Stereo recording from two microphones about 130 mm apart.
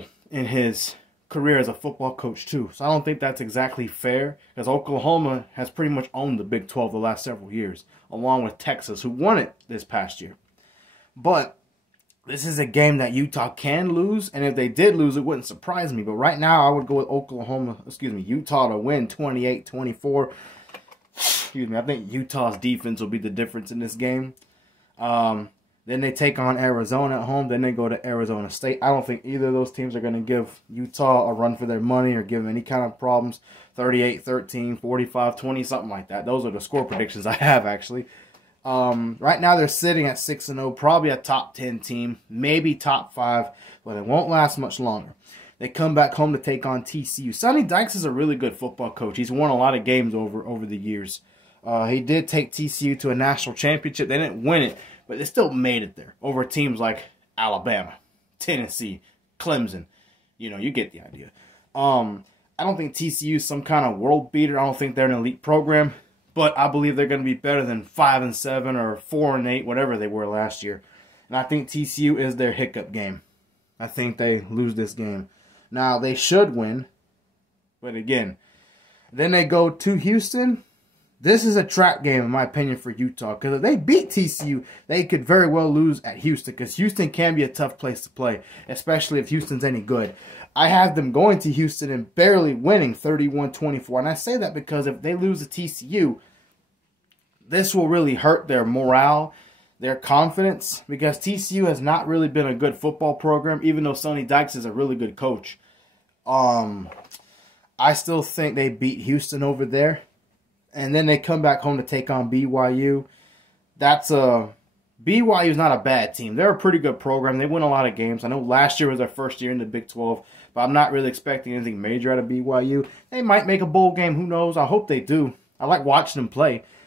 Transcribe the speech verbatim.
in his career as a football coach too. So I don't think that's exactly fair, because Oklahoma has pretty much owned the Big twelve the last several years, along with Texas, who won it this past year. But this is a game that Utah can lose, and if they did lose, it wouldn't surprise me. But right now, I would go with Oklahoma, excuse me, Utah to win twenty-eight twenty-four. Excuse me, I think Utah's defense will be the difference in this game. Um, then they take on Arizona at home. Then they go to Arizona State. I don't think either of those teams are going to give Utah a run for their money or give them any kind of problems. thirty-eight thirteen, forty-five twenty, something like that. Those are the score predictions I have, actually. Um, right now, they're sitting at six and oh, probably a top ten team, maybe top five, but it won't last much longer. They come back home to take on T C U. Sonny Dykes is a really good football coach. He's won a lot of games over, over the years. Uh, he did take T C U to a national championship. They didn't win it, but they still made it there over teams like Alabama, Tennessee, Clemson. You know, you get the idea. Um, I don't think T C U is some kind of world beater. I don't think they're an elite program, but I believe they're going to be better than five and seven or four and eight, whatever they were last year. And I think T C U is their hiccup game. I think they lose this game. Now, they should win, but again, then they go to Houston. This is a trap game, in my opinion, for Utah, because if they beat T C U, they could very well lose at Houston, because Houston can be a tough place to play, especially if Houston's any good. I have them going to Houston and barely winning thirty-one twenty-four, and I say that because if they lose to T C U, this will really hurt their morale, their confidence, because T C U has not really been a good football program, even though Sonny Dykes is a really good coach. Um, I still think they beat Houston over there. And then they come back home to take on B Y U. That's a B Y U is not a bad team. They're a pretty good program. They win a lot of games. I know last year was their first year in the Big twelve, but I'm not really expecting anything major out of B Y U. They might make a bowl game. Who knows? I hope they do. I like watching them play.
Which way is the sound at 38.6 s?
15° left (ahead or behind).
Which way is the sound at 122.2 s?
20° left (ahead or behind).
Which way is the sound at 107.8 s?
20° left (ahead or behind).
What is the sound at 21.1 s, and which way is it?
Speech, 20° left (ahead or behind).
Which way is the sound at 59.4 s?
10° left (ahead or behind).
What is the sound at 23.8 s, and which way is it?
Speech, 15° left (ahead or behind).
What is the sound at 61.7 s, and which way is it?
Speech, 25° left (ahead or behind).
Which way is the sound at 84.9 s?
20° left (ahead or behind).